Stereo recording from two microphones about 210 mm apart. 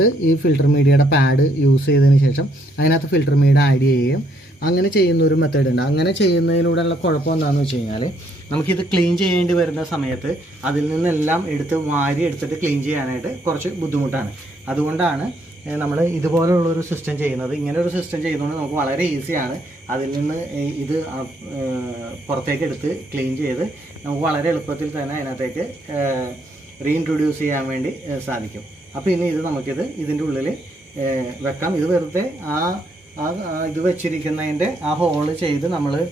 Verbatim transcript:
ഈ ഫിൽട്ടർ മീഡിയയുടെ pad use ചെയ്തതിന് ശേഷം അതിനകത്ത് ഫിൽട്ടർ മീഡിയ ആഡ് ചെയ്യുകയും അങ്ങനെ ചെയ്യുന്ന ഒരു മെത്തേഡ് ഉണ്ട്. അങ്ങനെ ചെയ്യുന്നതിലൂടെയുള്ള കുഴപ്പം എന്താണെന്ന് വെച്ച് കഴിഞ്ഞാൽ നമുക്കിത് ക്ലീൻ ചെയ്യേണ്ടി വരുന്ന സമയത്ത് അതിൽ നിന്നെല്ലാം എടുത്ത് വാരി എടുത്തിട്ട് ക്ലീൻ ചെയ്യാനായിട്ട് കുറച്ച് ബുദ്ധിമുട്ടാണ്. അതുകൊണ്ടാണ് നമ്മൾ ഇതുപോലുള്ളൊരു സിസ്റ്റം ചെയ്യുന്നത്. ഇങ്ങനെ ഒരു സിസ്റ്റം ചെയ്യുന്നതുകൊണ്ട് നമുക്ക് വളരെ ഈസിയാണ് അതിൽ നിന്ന് ഇത് പുറത്തേക്ക് എടുത്ത് ക്ലീൻ ചെയ്ത് നമുക്ക് വളരെ എളുപ്പത്തിൽ തന്നെ അതിനകത്തേക്ക് റീഇൻട്രൊഡ്യൂസ് ചെയ്യാൻ വേണ്ടി സാധിക്കും. അപ്പോൾ ഇനി ഇത് നമുക്കിത് ഇതിൻ്റെ ഉള്ളിൽ വെക്കാം. ഇത് വെറുതെ ആ ആ ഇത് വെച്ചിരിക്കുന്നതിൻ്റെ ആ ഹോള് ചെയ്ത് നമ്മൾ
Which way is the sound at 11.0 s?
10° right (ahead or behind).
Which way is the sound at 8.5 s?
10° left (ahead or behind).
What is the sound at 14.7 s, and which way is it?
A man's voice, 5° right (ahead or behind).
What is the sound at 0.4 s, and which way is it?
Speech, 50° left (ahead or behind).